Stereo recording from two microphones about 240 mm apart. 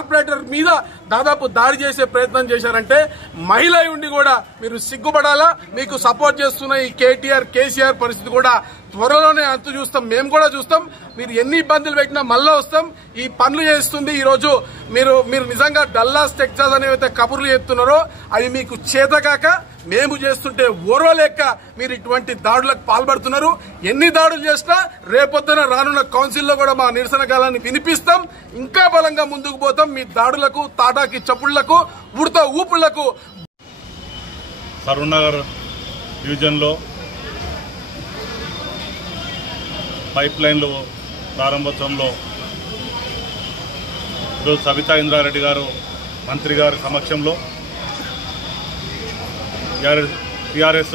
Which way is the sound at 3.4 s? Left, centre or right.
Right.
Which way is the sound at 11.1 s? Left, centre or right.
Centre.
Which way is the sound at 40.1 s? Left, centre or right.
Centre.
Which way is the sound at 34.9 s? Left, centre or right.
Centre.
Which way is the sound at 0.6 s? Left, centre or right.
Centre.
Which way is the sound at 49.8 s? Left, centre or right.
Centre.